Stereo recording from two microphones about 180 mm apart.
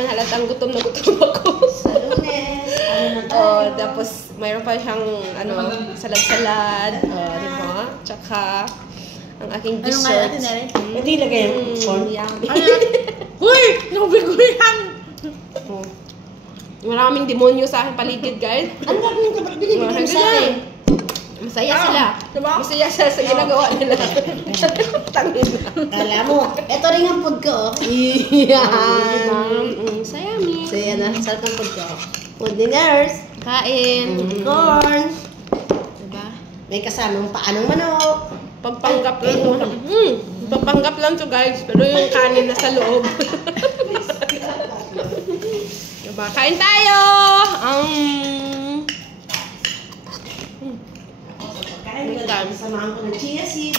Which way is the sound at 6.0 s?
10° left (ahead or behind).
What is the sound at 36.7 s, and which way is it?
A woman's voice, 20° left (ahead or behind).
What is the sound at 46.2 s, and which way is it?
Speech, 10° left (ahead or behind).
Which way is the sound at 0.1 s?
10° left (ahead or behind).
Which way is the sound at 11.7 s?
15° left (ahead or behind).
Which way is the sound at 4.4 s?
10° left (ahead or behind).